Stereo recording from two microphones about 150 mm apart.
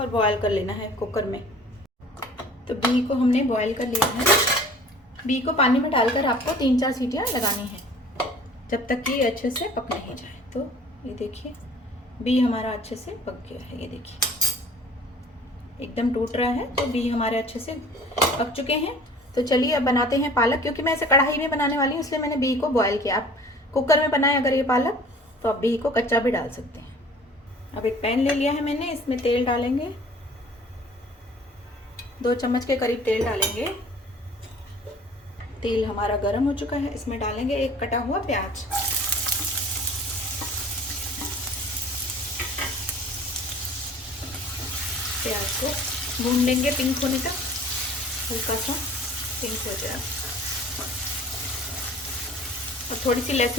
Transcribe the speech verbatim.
और बॉयल कर लेना है कुकर में। तो बी को हमने बॉयल कर लिया है। बी को पानी में डालकर आपको तीन चार सीटियाँ लगानी है जब तक कि अच्छे से पक नहीं जाए। तो ये देखिए बी हमारा अच्छे से पक गया है। ये देखिए एकदम टूट रहा है। तो बी हमारे अच्छे से पक चुके हैं। तो चलिए अब बनाते हैं पालक। क्योंकि मैं इसे कढ़ाई में बनाने वाली हूँ इसलिए मैंने बी को बॉयल किया। आप कुकर में बनाएं अगर ये पालक तो आप बी को कच्चा भी डाल सकते हैं। अब एक पैन ले लिया है मैंने, इसमें तेल डालेंगे। दो चम्मच के करीब तेल डालेंगे। तेल हमारा गर्म हो चुका है। इसमें डालेंगे एक कटा हुआ प्याज। प्याज को भून लेंगे पिंक होने तक, हल्का सा पिंक हो जाए। और थोड़ी सी लहसुन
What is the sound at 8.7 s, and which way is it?
A woman's voice, 70° left (ahead or behind).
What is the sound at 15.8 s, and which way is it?
A woman's voice, 40° left (ahead or behind).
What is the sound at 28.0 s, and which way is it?
A woman's voice, 45° left (ahead or behind).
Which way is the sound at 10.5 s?
50° left (ahead or behind).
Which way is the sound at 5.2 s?
45° left (ahead or behind).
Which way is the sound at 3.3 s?
50° left (ahead or behind).